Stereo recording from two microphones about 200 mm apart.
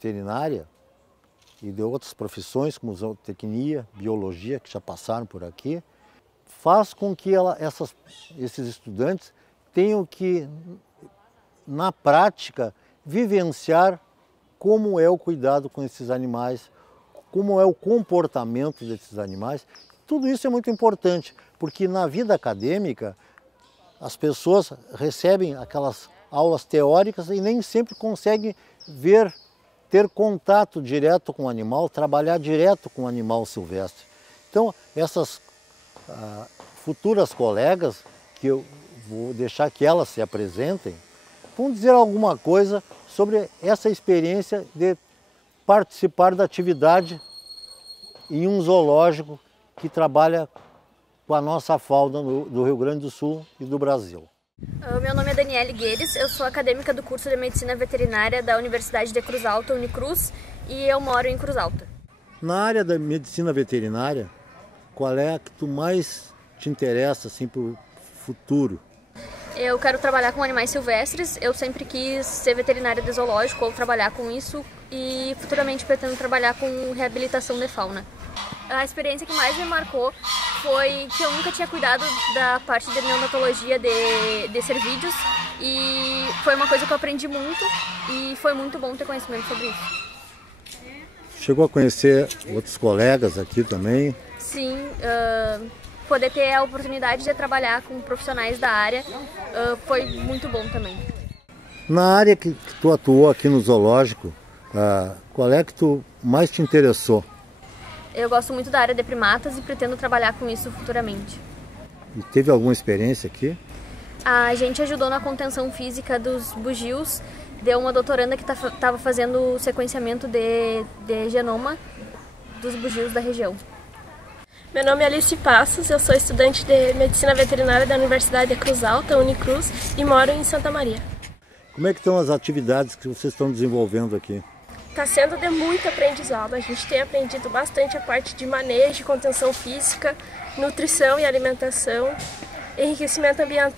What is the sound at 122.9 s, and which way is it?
Speech, 5° right (ahead or behind).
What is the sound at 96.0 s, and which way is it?
A woman's voice, 5° right (ahead or behind).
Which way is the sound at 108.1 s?
5° right (ahead or behind).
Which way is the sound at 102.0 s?
15° right (ahead or behind).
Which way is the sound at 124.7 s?
5° right (ahead or behind).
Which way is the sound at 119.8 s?
Centre (ahead or behind).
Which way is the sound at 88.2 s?
10° right (ahead or behind).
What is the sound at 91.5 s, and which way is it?
A woman's voice, 5° right (ahead or behind).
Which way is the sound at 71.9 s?
5° right (ahead or behind).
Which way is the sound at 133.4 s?
5° right (ahead or behind).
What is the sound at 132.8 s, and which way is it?
Speech, 15° left (ahead or behind).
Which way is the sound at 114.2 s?
Centre (ahead or behind).